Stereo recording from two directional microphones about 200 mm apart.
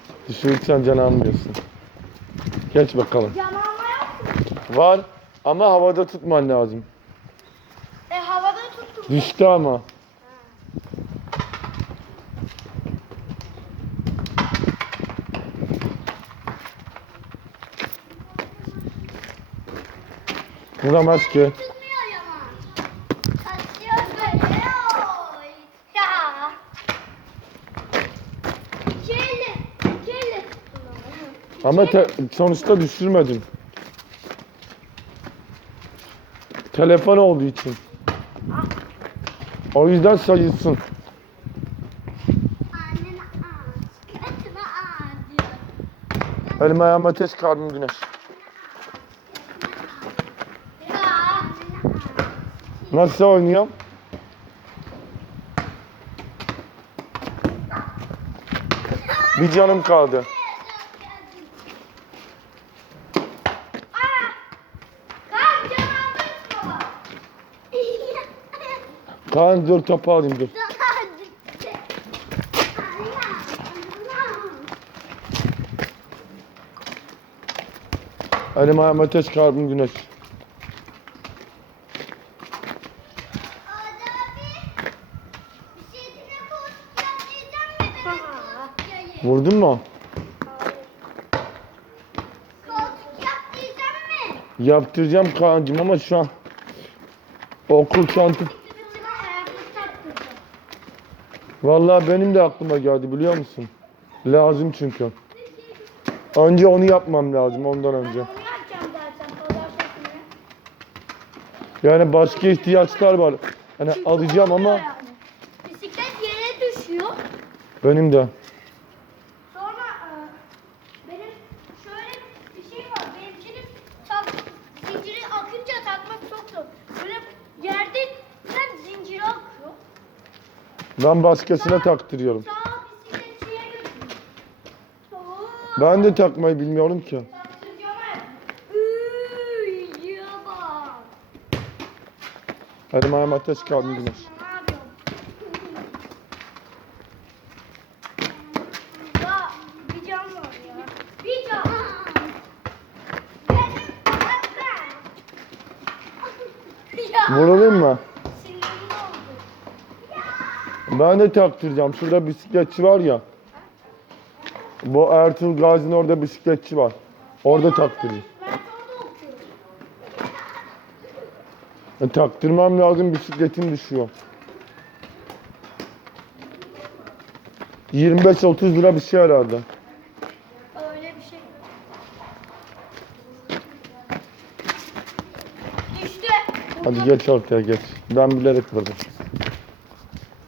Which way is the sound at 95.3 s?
45° left (ahead or behind).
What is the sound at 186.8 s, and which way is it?
Speech, 45° left (ahead or behind).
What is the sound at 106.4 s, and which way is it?
Speech, 55° left (ahead or behind).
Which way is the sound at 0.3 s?
50° left (ahead or behind).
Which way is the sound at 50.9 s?
45° right (ahead or behind).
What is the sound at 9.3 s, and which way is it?
Speech, 40° left (ahead or behind).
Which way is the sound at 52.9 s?
40° left (ahead or behind).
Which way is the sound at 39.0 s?
60° right (ahead or behind).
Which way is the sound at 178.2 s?
50° left (ahead or behind).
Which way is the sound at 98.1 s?
50° left (ahead or behind).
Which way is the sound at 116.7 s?
60° right (ahead or behind).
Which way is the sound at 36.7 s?
45° left (ahead or behind).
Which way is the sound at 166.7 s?
45° left (ahead or behind).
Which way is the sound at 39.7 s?
45° left (ahead or behind).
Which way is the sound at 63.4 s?
55° right (ahead or behind).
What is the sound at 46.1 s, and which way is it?
Speech, 20° left (ahead or behind).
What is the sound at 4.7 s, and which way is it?
Speech, 40° left (ahead or behind).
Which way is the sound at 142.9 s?
45° left (ahead or behind).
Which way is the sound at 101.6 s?
45° left (ahead or behind).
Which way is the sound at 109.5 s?
Centre (ahead or behind).